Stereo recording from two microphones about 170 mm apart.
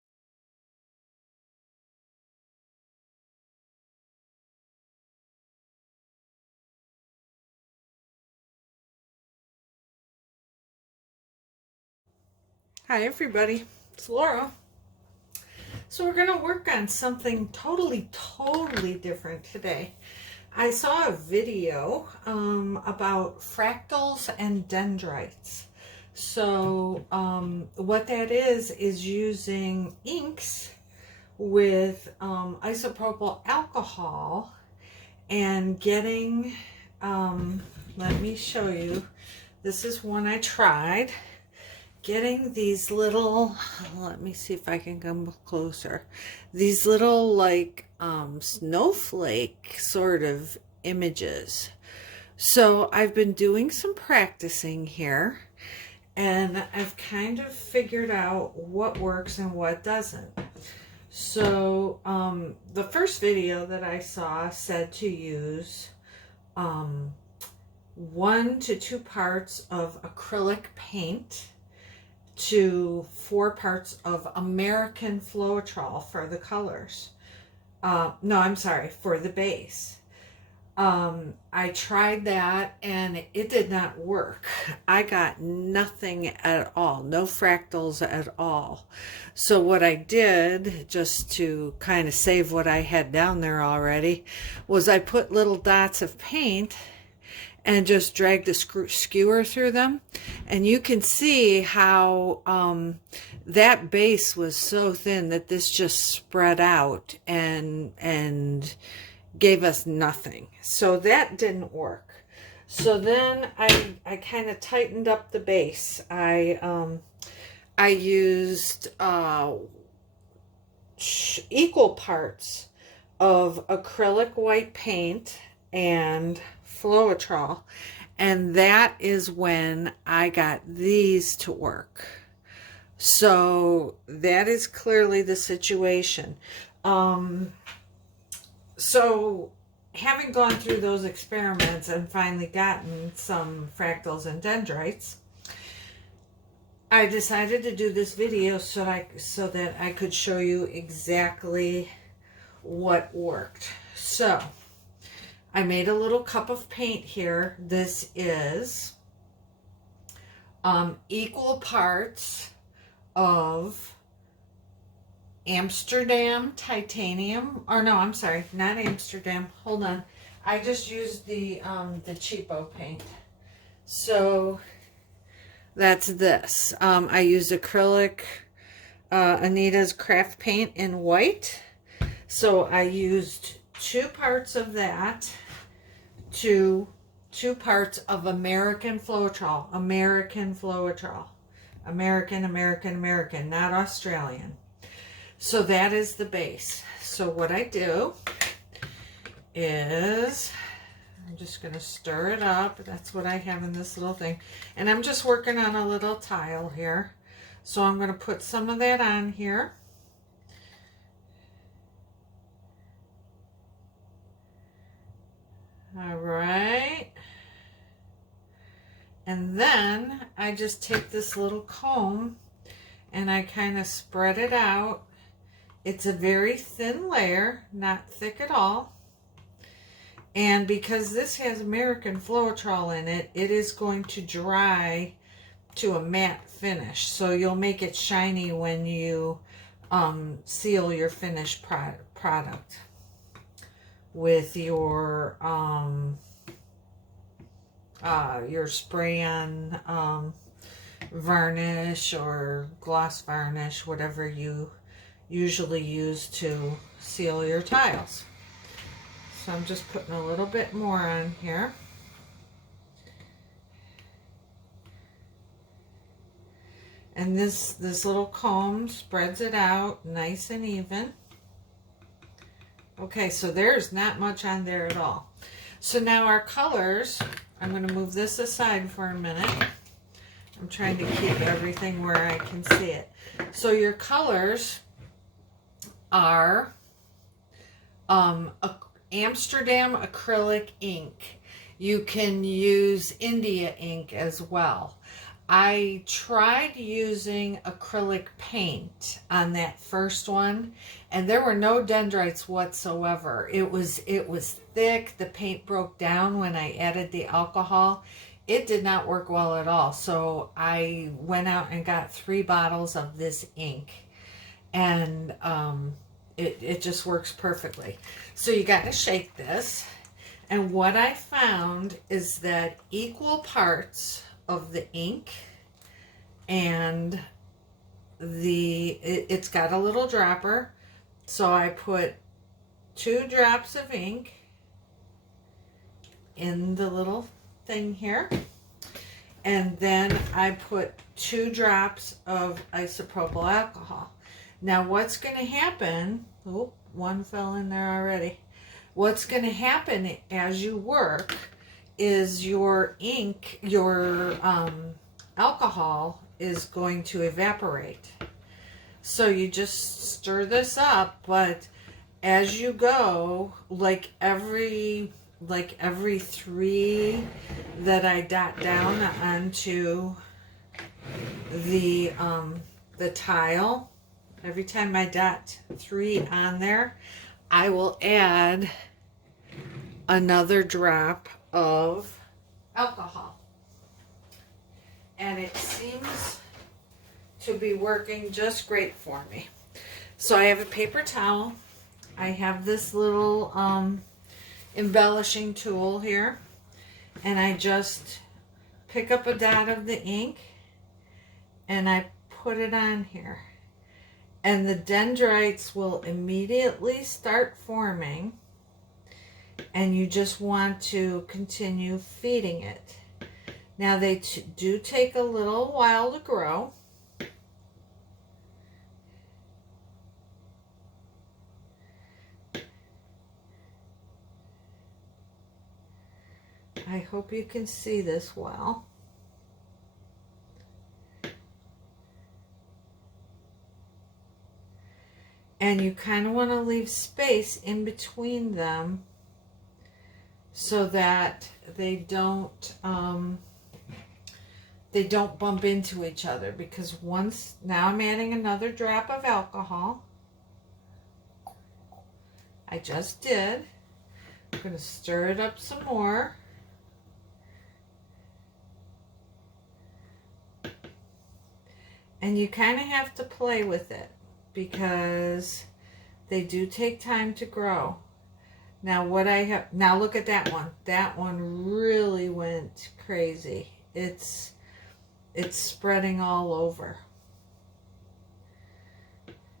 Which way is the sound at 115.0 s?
45° right (ahead or behind).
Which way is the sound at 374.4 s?
40° right (ahead or behind).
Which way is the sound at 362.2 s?
35° right (ahead or behind).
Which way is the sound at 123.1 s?
50° right (ahead or behind).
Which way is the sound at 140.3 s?
35° right (ahead or behind).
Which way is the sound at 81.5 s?
40° right (ahead or behind).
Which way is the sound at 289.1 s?
35° right (ahead or behind).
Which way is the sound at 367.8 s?
35° right (ahead or behind).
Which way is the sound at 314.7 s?
35° right (ahead or behind).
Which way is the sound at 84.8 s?
55° right (ahead or behind).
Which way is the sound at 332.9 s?
35° right (ahead or behind).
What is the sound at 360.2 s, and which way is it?
Speech, 35° right (ahead or behind).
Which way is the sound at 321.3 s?
40° right (ahead or behind).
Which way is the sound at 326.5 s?
35° right (ahead or behind).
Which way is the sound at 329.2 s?
35° right (ahead or behind).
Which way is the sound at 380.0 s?
65° right (ahead or behind).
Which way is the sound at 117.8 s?
70° right (ahead or behind).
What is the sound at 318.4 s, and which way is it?
Speech, 40° right (ahead or behind).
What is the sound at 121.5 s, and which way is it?
Speech, 50° right (ahead or behind).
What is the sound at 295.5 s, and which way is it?
Speech, 35° right (ahead or behind).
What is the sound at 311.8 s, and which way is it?
Speech, 35° right (ahead or behind).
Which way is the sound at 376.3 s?
40° right (ahead or behind).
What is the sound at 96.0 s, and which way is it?
Speech, 60° right (ahead or behind).